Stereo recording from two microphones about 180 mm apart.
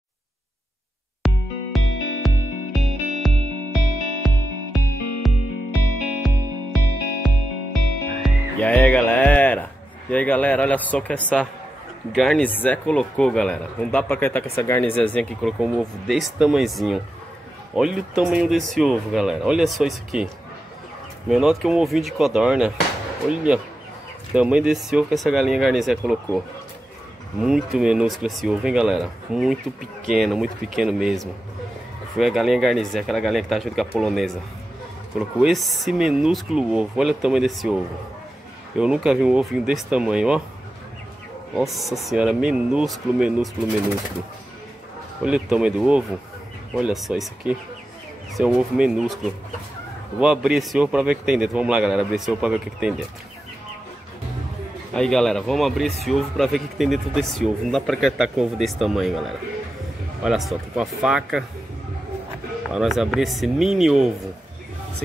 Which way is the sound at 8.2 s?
5° left (ahead or behind).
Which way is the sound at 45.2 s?
5° right (ahead or behind).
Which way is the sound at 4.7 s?
Centre (ahead or behind).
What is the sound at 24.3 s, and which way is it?
Speech, 5° right (ahead or behind).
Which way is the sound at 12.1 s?
Centre (ahead or behind).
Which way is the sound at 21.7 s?
Centre (ahead or behind).